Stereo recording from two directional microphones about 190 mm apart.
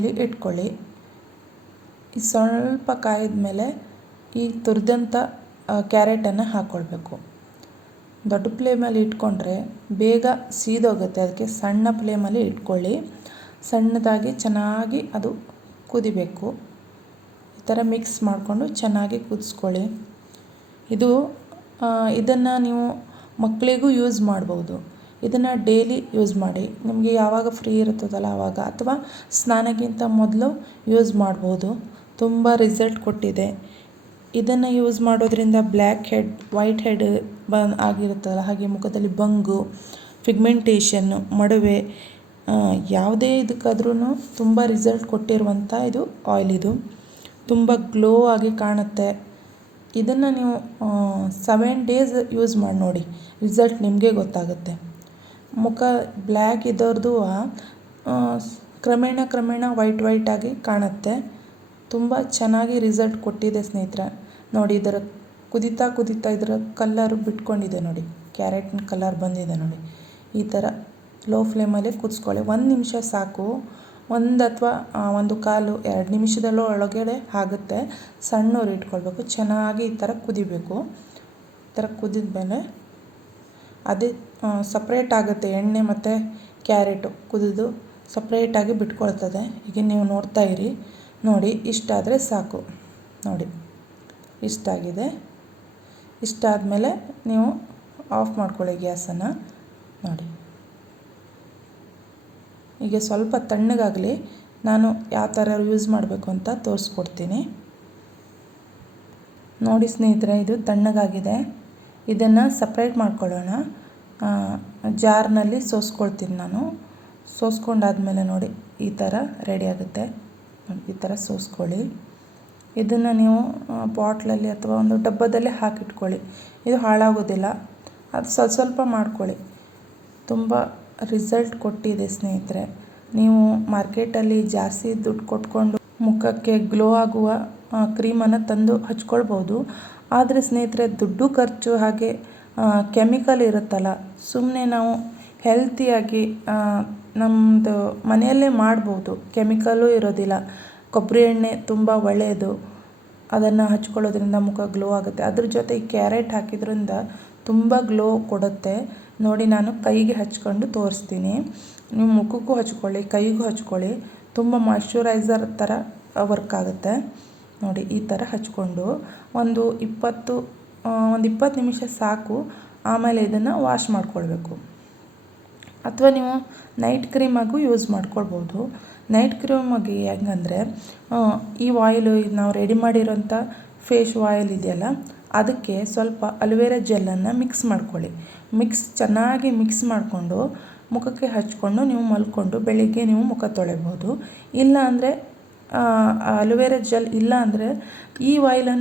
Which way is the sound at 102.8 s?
20° right (ahead or behind).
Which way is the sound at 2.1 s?
15° right (ahead or behind).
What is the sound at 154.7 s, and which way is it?
A woman's voice, 10° right (ahead or behind).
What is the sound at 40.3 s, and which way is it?
A woman's voice, 35° right (ahead or behind).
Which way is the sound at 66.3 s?
15° right (ahead or behind).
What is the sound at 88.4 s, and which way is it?
A woman's voice, 20° right (ahead or behind).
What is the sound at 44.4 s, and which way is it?
A woman's voice, 20° right (ahead or behind).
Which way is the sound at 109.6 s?
15° right (ahead or behind).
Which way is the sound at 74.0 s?
15° right (ahead or behind).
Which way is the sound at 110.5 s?
10° right (ahead or behind).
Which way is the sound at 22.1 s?
20° right (ahead or behind).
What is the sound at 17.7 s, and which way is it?
A woman's voice, 20° right (ahead or behind).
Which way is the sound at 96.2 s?
20° right (ahead or behind).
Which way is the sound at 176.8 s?
10° right (ahead or behind).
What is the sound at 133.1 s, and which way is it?
A woman's voice, 10° right (ahead or behind).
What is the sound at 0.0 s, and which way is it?
A woman's voice, 20° right (ahead or behind).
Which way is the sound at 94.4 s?
20° right (ahead or behind).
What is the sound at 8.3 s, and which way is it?
A woman's voice, 20° right (ahead or behind).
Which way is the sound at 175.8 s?
10° right (ahead or behind).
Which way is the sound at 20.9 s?
25° right (ahead or behind).